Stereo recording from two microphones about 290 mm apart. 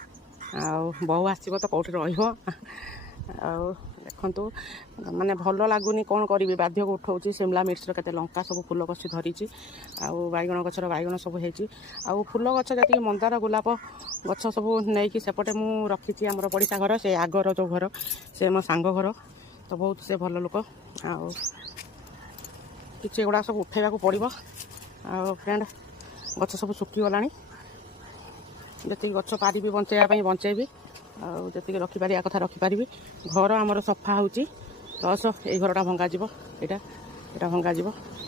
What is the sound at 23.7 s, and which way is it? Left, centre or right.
Speech, centre.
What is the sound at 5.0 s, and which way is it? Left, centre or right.
Speech, centre.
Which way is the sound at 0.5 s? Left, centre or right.
Centre.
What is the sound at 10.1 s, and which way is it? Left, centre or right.
Speech, right.